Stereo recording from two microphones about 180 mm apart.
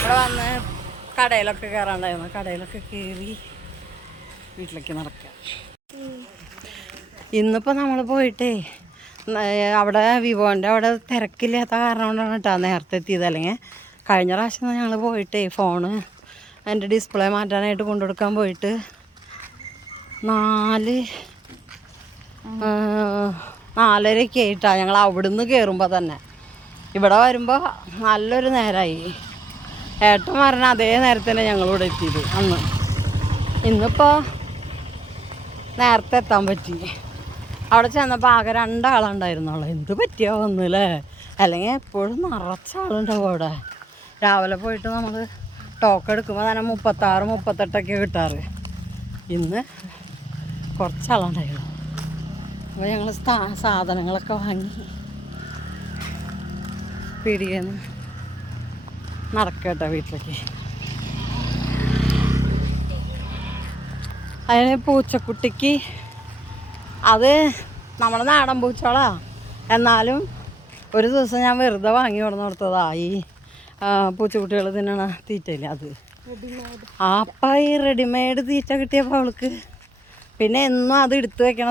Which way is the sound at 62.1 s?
5° right (ahead or behind).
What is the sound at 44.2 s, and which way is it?
Speech, 15° left (ahead or behind).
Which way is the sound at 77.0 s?
10° left (ahead or behind).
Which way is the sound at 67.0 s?
10° left (ahead or behind).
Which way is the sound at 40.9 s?
10° left (ahead or behind).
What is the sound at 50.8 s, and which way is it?
Speech, 10° left (ahead or behind).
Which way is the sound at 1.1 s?
5° left (ahead or behind).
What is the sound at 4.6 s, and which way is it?
Speech, 15° left (ahead or behind).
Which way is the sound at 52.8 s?
40° left (ahead or behind).